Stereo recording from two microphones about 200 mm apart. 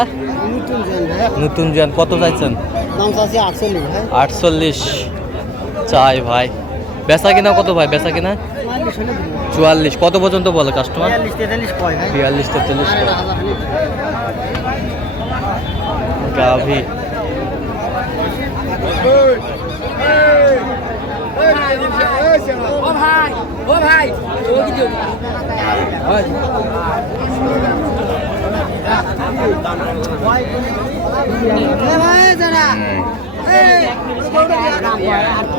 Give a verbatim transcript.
নতুন জোয়ান কত চাইছেন? আটচল্লিশ চাই ভাই। বেচা কিনা কত ভাই? বেচা কিনা চুয়াল্লিশ। কত পর্যন্ত বলে কাস্টমার? বিয়াল্লিশ তেতাল্লিশ। গাভী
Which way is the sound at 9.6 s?
5° right (ahead or behind).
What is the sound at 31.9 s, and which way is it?
Speech, 40° right (ahead or behind).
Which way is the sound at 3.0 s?
35° left (ahead or behind).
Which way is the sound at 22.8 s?
40° left (ahead or behind).